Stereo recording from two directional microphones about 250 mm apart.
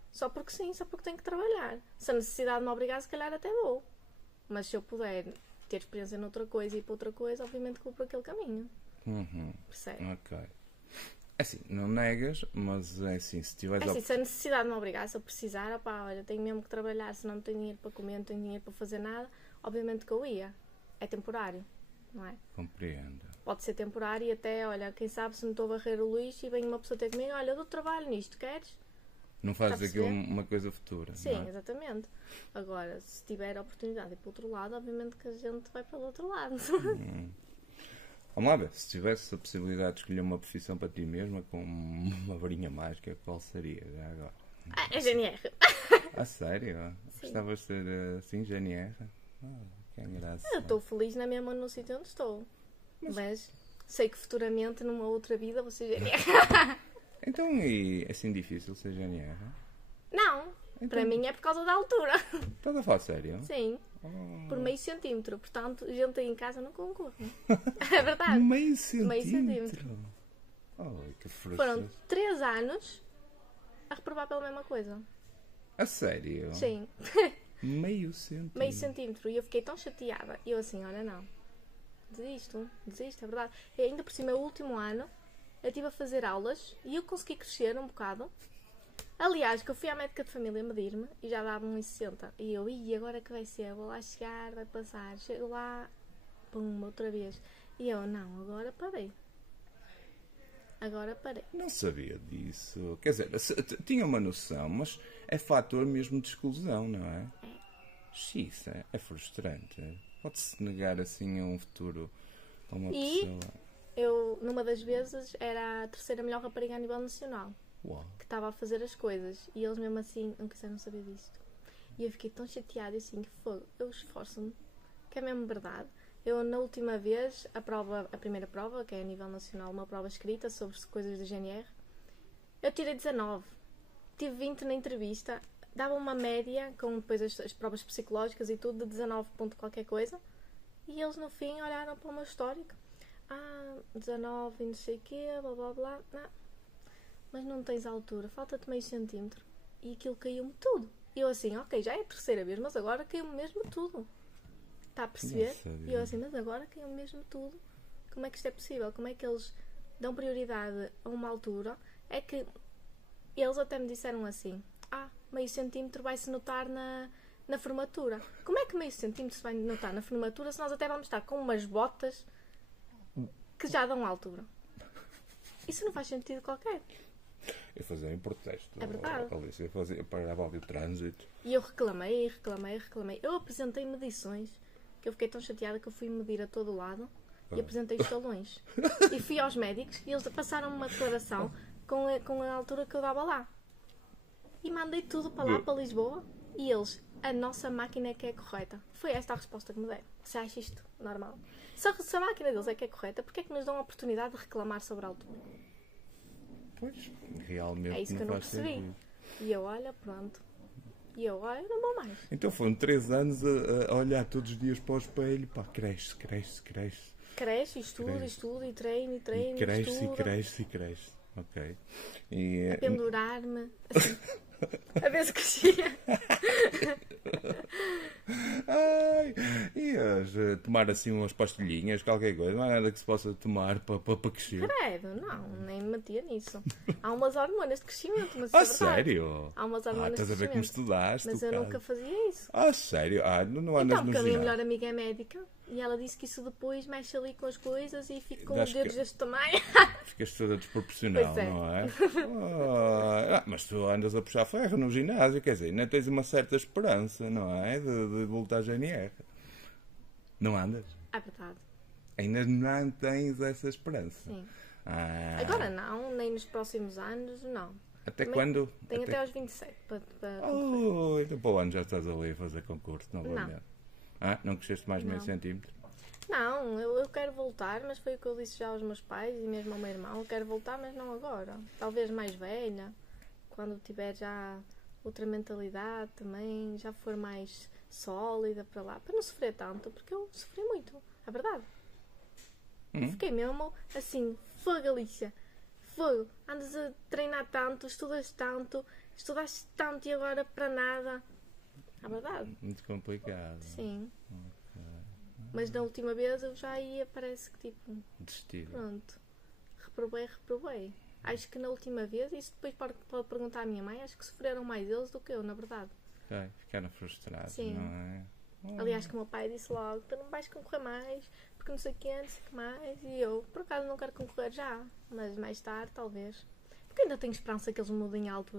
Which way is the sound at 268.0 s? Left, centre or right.
Right.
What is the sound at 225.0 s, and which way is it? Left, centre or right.
Speech, centre.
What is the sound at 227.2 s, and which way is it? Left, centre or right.
Speech, right.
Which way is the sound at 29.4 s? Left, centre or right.
Right.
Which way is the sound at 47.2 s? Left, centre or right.
Right.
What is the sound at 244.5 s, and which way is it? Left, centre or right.
Speech, centre.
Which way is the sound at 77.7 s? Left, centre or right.
Right.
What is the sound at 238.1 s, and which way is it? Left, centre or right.
Speech, right.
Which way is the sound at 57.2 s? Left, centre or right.
Right.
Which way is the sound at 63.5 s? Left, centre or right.
Centre.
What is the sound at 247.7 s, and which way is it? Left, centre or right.
Speech, centre.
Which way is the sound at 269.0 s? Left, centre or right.
Centre.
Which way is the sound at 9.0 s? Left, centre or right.
Right.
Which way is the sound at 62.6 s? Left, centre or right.
Right.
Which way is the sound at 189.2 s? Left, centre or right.
Centre.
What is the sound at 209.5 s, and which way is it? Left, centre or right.
A woman's voice, centre.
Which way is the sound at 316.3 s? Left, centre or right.
Right.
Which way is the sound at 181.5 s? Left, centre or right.
Centre.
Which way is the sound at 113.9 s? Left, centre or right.
Centre.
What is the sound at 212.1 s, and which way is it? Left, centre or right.
Speech, right.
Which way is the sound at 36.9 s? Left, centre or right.
Right.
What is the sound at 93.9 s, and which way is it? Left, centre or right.
A woman's voice, centre.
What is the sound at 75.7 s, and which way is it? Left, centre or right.
Speech, right.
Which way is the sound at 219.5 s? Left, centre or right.
Right.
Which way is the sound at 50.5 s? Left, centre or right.
Centre.